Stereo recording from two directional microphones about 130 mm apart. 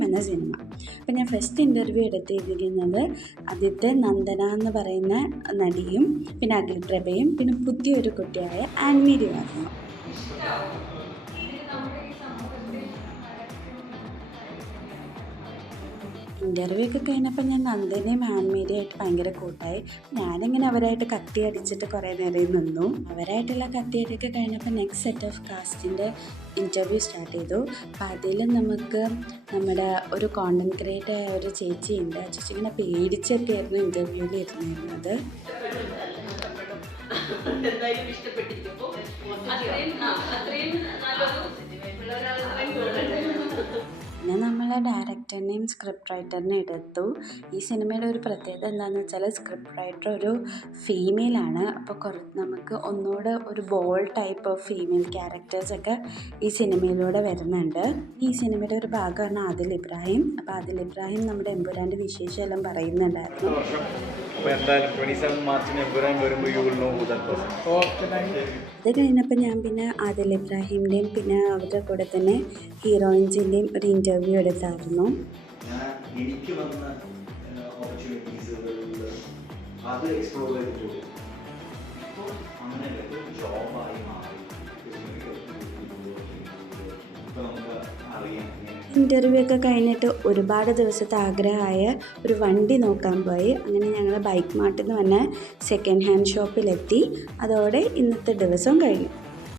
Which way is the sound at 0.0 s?
55° right (ahead or behind).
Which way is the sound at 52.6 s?
30° right (ahead or behind).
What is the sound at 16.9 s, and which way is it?
A woman's voice, 45° right (ahead or behind).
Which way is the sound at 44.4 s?
40° right (ahead or behind).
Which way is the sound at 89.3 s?
70° right (ahead or behind).